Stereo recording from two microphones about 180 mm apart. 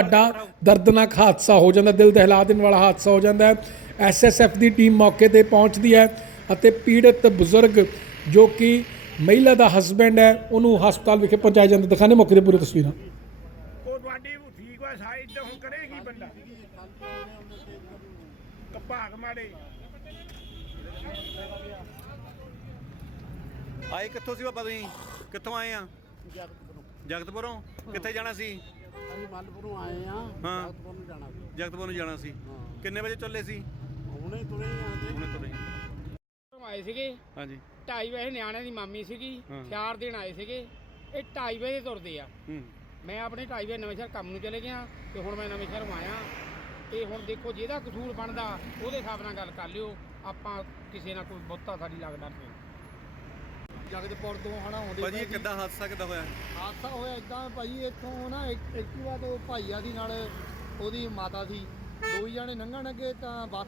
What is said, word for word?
ਵੱਡਾ ਦਰਦਨਾਕ ਹਾਦਸਾ ਹੋ ਜਾਂਦਾ, ਦਿਲ ਦਹਿਲਾ ਦੇਣ ਵਾਲਾ ਹਾਦਸਾ ਹੋ ਜਾਂਦਾ ਹੈ। ਐਸ ਐਸ ਐਫ ਦੀ ਟੀਮ ਮੌਕੇ ਤੇ ਪਹੁੰਚਦੀ ਹੈ ਅਤੇ ਪੀੜਤ ਬਜ਼ੁਰਗ ਜੋ ਕਿ ਮਹਿਲਾ ਦਾ ਹਸਬੈਂਡ ਹੈ ਉਹਨੂੰ ਹਸਪਤਾਲ ਵਿਖੇ ਪਹੁੰਚਾਇਆ ਜਾਂਦਾ। ਦਿਖਾਣੇ ਮੌਕੇ ਦੇ ਪੂਰੀ ਤਸਵੀਰਾਂ। ਆਏ ਕਿੱਥੋਂ ਸੀ ਬਾਬਾ ਤੁਸੀਂ? ਕਿੱਥੋਂ ਆਏ ਆ? ਜਗਤਪੁਰੋਂ। ਕਿੱਥੇ ਜਾਣਾ ਸੀ? ਅਸੀਂ ਮਲਪੁਰੋਂ ਆਏ ਆ। ਹਾਂ ਜਗਤਪੁਰ ਨੂੰ ਜਾਣਾ ਸੀ। ਜਗਤਪੁਰ ਨੂੰ ਜਾਣਾ ਸੀ। ਕਿੰਨੇ ਵਜੇ ਚੱਲੇ ਸੀ? ਹੁਣੇ ਤੁਰੇ ਆ। ਹੁਣੇ ਤੁਰੇ ਆਏ ਸੀਗੇ। ਹਾਂਜੀ ਢਾਈ ਵਜੇ ਨਿਆਣੇ ਦੀ ਮਾਮੀ ਸੀਗੀ, ਚਾਰ ਦਿਨ ਆਏ ਸੀਗੇ। ਇਹ ਢਾਈ ਵਜੇ ਤੁਰਦੇ ਆ। ਮੈਂ ਆਪਣੇ ਢਾਈ ਵਜੇ ਨਵੇਂ ਸ਼ਹਿਰ ਕੰਮ ਨੂੰ ਚਲੇ ਗਿਆ ਤੇ ਹੁਣ ਮੈਂ ਨਵੇਂ ਸ਼ਹਿਰ ਆਇਆ ਤੇ ਹੁਣ ਦੇਖੋ ਜਿਹਦਾ ਕਸੂਰ ਬਣਦਾ ਉਹਦੇ ਹਿਸਾਬ ਨਾਲ ਗੱਲ ਕਰ ਲਿਓ। ਆਪਾਂ ਕਿਸੇ ਨਾਲ ਕੋਈ ਬਹੁਤਾ ਸਾਡੀ ਲੱਗਦਾ ਨਹੀਂ। ਜਗਤਪੁਰ ਤੋਂ ਹਨਾ ਆਉਂਦੇ ਭਾਜੀ। ਕਿੱਦਾਂ ਹਾਦਸਾ ਕਿੱਦਾਂ ਹੋਇਆ? ਹਾਦਸਾ ਹੋਇਆ ਇੱਦਾਂ ਭਾਜੀ, ਇੱਥੋਂ ਨਾ ਐਕਟਿਵਾ ਤੋਂ ਭਾਈਆ ਦੀ ਨਾਲ ਉਹਦੀ ਮਾਤਾ ਸੀ, ਦੋ ਹੀ ਜਾਣੇ ਲੰਘਣ ਲੱਗੇ ਤਾਂ ਬੱਸ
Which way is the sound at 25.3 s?
15° left (ahead or behind).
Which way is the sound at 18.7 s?
85° left.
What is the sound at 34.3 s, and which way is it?
Speech, 30° left (ahead or behind).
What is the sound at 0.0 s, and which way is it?
Speech, 50° right (ahead or behind).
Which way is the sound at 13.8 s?
75° left (ahead or behind).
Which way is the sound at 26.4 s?
30° left (ahead or behind).